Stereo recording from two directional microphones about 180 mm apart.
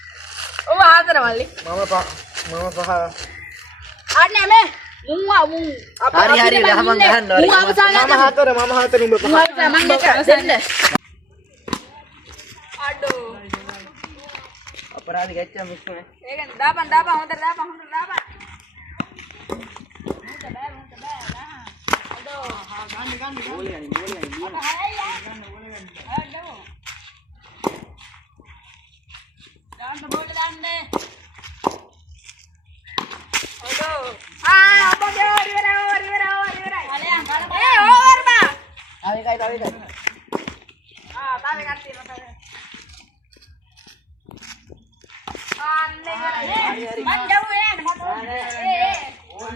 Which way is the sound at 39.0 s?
30° left (ahead or behind).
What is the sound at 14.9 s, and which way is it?
Speech, 45° left (ahead or behind).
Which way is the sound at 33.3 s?
5° left (ahead or behind).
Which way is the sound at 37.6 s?
5° right (ahead or behind).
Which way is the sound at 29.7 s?
25° right (ahead or behind).